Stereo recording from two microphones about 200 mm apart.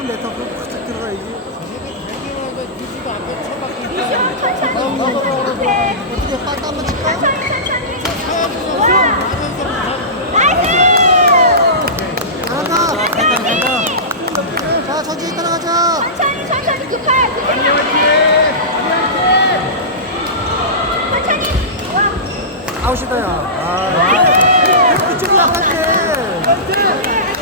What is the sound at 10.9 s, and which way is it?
Crowd, 50° right (ahead or behind).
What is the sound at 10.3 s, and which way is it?
Run, 35° right (ahead or behind).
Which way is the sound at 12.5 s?
15° right (ahead or behind).